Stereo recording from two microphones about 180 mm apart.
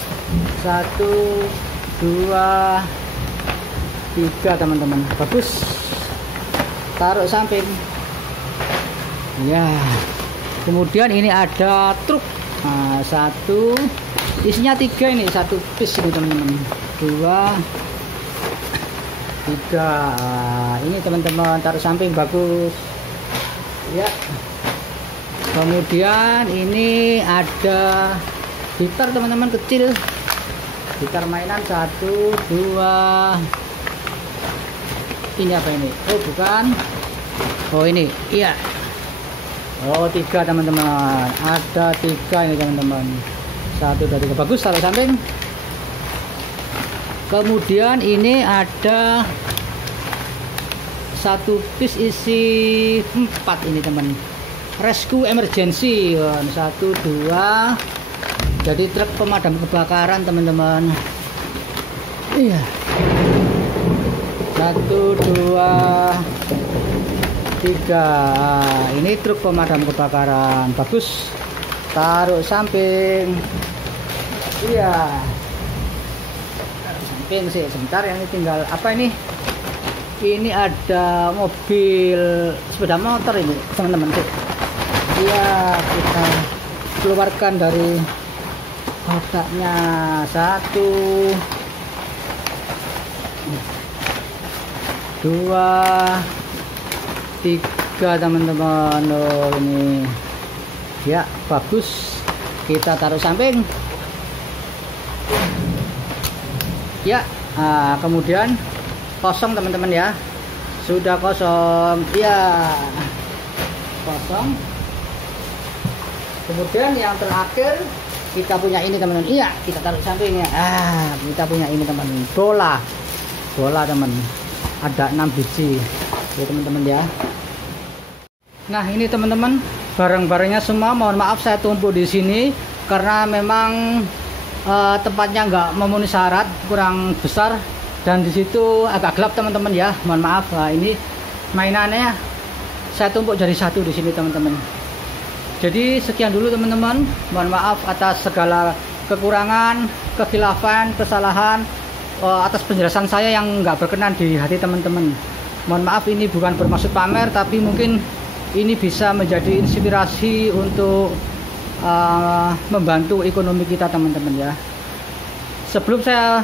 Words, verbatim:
Satu, dua, tiga teman-teman. Bagus. Taruh samping. Ya. Kemudian ini ada truk. Nah, satu, isinya tiga ini, satu piece ini teman-teman. Dua, tiga. Nah, ini teman-teman, taruh samping bagus. Ya. Kemudian ini ada gitar teman-teman kecil. Gitar mainan satu, dua. Ini apa ini? Oh bukan. Oh ini, iya. Oh tiga teman-teman. Ada tiga ini teman-teman. Satu dari tiga. Bagus, taruh samping. Kemudian ini ada satu piece isi empat ini teman. Rescue emergency. Satu, dua. Jadi truk pemadam kebakaran teman-teman. Iya. Satu, dua, tiga. Ini truk pemadam kebakaran. Bagus. Taruh samping. Iya. Taruh samping sih. Sebentar, yang ini tinggal apa ini? Ini ada mobil sepeda motor ini teman-teman. Iya, kita keluarkan dari kotaknya. Satu, dua, tiga teman-teman. Oh ini ya bagus, kita taruh samping ya. Nah, kemudian kosong teman-teman ya, sudah kosong ya, kosong. Kemudian yang terakhir kita punya ini teman-teman. Iya, kita taruh sampingnya. Ah, kita punya ini teman-teman, bola bola teman, ada enam biji ya teman-teman ya. Nah ini teman-teman, barang-barangnya semua mohon maaf saya tumpuk di sini karena memang uh, tempatnya nggak memenuhi syarat, kurang besar, dan di situ agak gelap teman-teman ya, mohon maaf. Nah ini mainannya saya tumpuk jadi satu di sini teman-teman. Jadi sekian dulu teman-teman, mohon maaf atas segala kekurangan, kekhilafan, kesalahan, uh, atas penjelasan saya yang nggak berkenan di hati teman-teman. Mohon maaf, ini bukan bermaksud pamer, tapi mungkin ini bisa menjadi inspirasi untuk uh, membantu ekonomi kita teman-teman ya. Sebelum saya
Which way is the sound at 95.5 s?
Centre (ahead or behind).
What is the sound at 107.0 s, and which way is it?
Speech, 5° right (ahead or behind).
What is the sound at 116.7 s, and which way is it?
Speech, 20° left (ahead or behind).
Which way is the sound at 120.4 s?
10° left (ahead or behind).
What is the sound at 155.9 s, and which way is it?
Speech, 5° left (ahead or behind).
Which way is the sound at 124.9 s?
15° left (ahead or behind).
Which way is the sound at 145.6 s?
5° left (ahead or behind).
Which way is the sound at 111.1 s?
5° left (ahead or behind).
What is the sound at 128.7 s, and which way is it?
Speech, 5° left (ahead or behind).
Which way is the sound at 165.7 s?
5° left (ahead or behind).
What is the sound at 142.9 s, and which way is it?
Speech, centre (ahead or behind).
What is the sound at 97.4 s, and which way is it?
Speech, 10° right (ahead or behind).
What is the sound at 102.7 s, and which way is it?
Speech, 30° right (ahead or behind).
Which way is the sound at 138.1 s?
5° right (ahead or behind).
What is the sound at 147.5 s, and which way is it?
Speech, 5° left (ahead or behind).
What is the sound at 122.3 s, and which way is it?
Speech, 15° left (ahead or behind).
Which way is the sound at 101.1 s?
15° right (ahead or behind).